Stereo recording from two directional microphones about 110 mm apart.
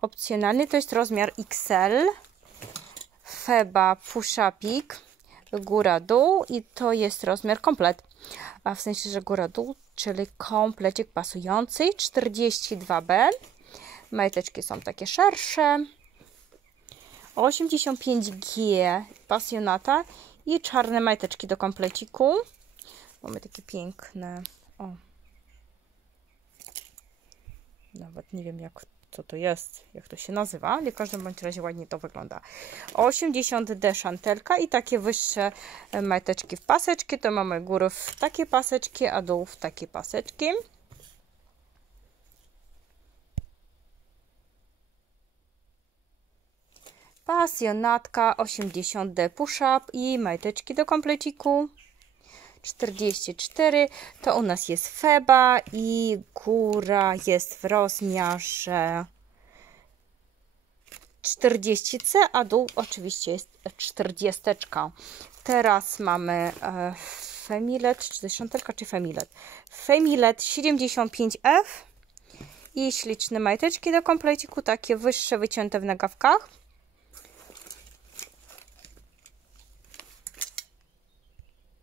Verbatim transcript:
opcjonalny, to jest rozmiar X L. Feba push-upik, góra-dół i to jest rozmiar komplet. A w sensie, że góra-dół, czyli komplecik pasujący, czterdzieści dwa B. Majteczki są takie szersze. osiemdziesiąt pięć G pasjonata i czarne majteczki do kompleciku. Mamy takie piękne. O. Nawet nie wiem, jak co to jest, jak to się nazywa, ale w każdym bądź razie ładnie to wygląda. osiemdziesiąt D szantelka i takie wyższe majteczki w paseczki. To mamy górę w takie paseczki, a dół w takie paseczki. Pasjonatka osiemdziesiąt D push-up i majteczki do kompleciku. czterdzieści cztery to u nas jest Feba i góra jest w rozmiarze czterdzieści C, a dół oczywiście jest czterdzieści. Teraz mamy e, Femilet, czy to jest szantelka, czy Femilet? Femilet siedemdziesiąt pięć F i śliczne majteczki do kompleciku, takie wyższe, wycięte w nagawkach.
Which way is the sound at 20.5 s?
20° right (ahead or behind).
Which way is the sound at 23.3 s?
20° right (ahead or behind).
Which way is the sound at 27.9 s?
15° right (ahead or behind).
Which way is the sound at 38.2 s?
20° right (ahead or behind).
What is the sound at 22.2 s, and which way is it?
Speech, 10° right (ahead or behind).